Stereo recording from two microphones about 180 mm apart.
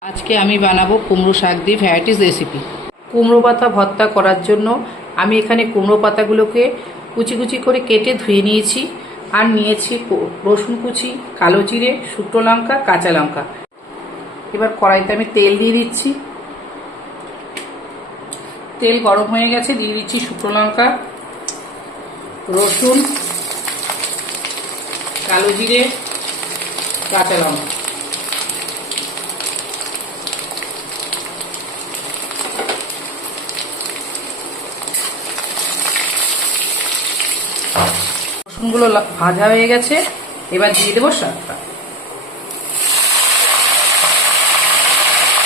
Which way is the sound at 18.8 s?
10° left (ahead or behind).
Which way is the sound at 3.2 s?
5° left (ahead or behind).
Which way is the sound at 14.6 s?
15° left (ahead or behind).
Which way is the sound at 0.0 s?
40° left (ahead or behind).